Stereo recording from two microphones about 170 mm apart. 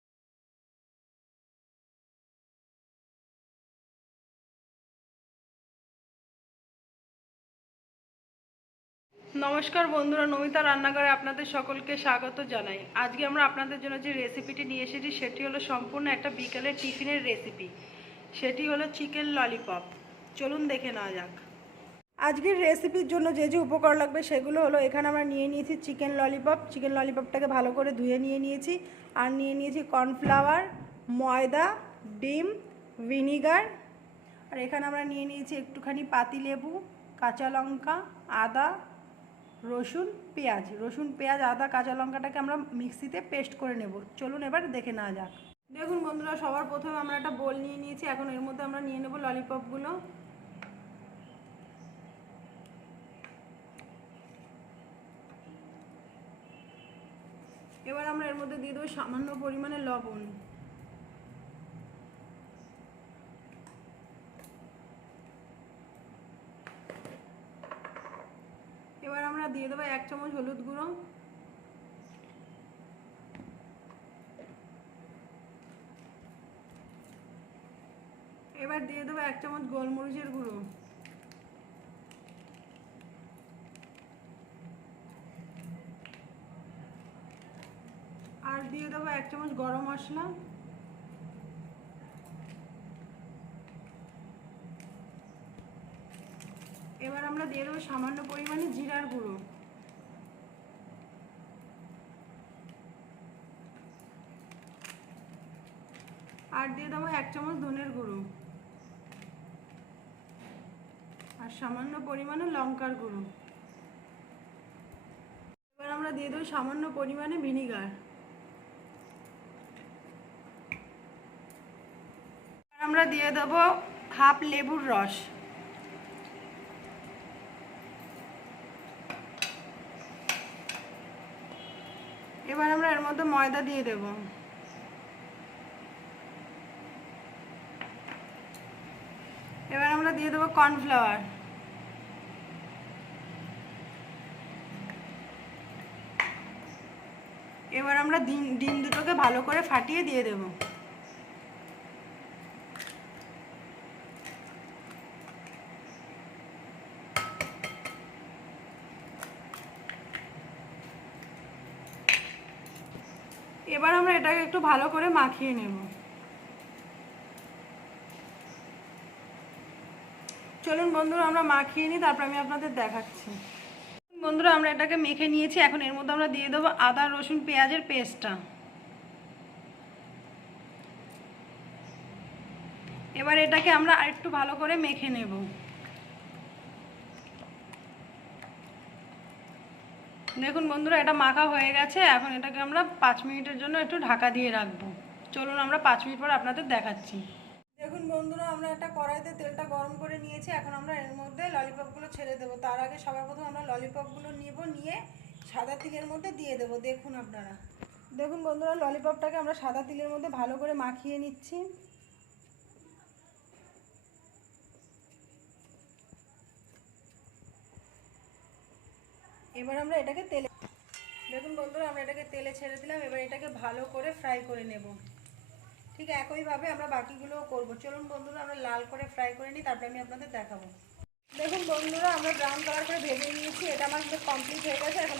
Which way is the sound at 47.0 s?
15° right (ahead or behind).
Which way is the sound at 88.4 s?
20° right (ahead or behind).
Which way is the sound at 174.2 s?
10° right (ahead or behind).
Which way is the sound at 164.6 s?
10° right (ahead or behind).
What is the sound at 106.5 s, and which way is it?
A woman's voice, 15° right (ahead or behind).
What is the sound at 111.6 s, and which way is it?
A woman's voice, 15° right (ahead or behind).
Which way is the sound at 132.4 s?
5° right (ahead or behind).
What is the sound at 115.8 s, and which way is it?
A woman's voice, 5° right (ahead or behind).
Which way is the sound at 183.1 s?
5° right (ahead or behind).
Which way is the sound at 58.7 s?
5° right (ahead or behind).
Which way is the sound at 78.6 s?
15° right (ahead or behind).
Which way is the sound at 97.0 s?
15° right (ahead or behind).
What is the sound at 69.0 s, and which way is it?
A woman's voice, 15° right (ahead or behind).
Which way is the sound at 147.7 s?
Centre (ahead or behind).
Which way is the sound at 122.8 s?
5° right (ahead or behind).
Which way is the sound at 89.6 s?
15° right (ahead or behind).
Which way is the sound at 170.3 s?
10° right (ahead or behind).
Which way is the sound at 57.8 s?
10° right (ahead or behind).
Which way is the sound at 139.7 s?
5° right (ahead or behind).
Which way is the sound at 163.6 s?
10° right (ahead or behind).